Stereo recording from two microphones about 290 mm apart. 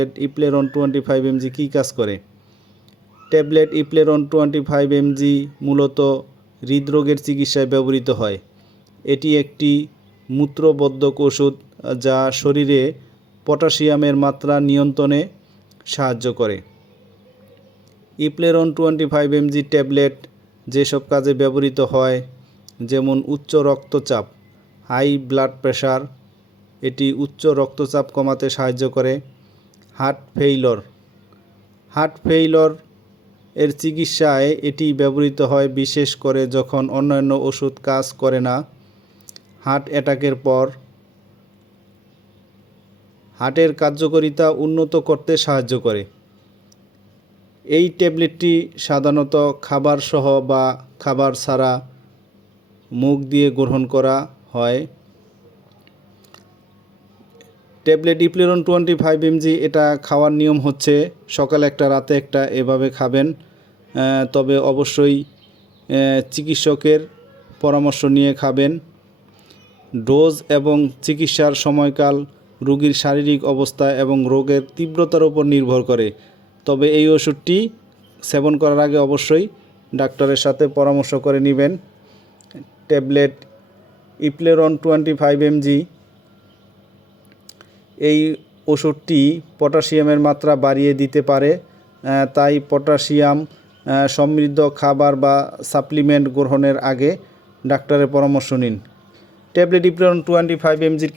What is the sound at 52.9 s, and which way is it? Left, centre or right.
Speech, centre.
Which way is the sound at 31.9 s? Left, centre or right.
Centre.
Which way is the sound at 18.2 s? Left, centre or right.
Centre.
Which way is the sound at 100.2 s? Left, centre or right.
Centre.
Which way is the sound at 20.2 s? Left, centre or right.
Centre.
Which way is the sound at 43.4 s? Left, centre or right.
Centre.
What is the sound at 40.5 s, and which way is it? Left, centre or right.
Speech, centre.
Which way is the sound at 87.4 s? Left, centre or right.
Centre.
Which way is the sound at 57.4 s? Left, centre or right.
Centre.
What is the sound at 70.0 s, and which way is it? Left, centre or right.
Speech, centre.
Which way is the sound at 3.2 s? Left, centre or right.
Centre.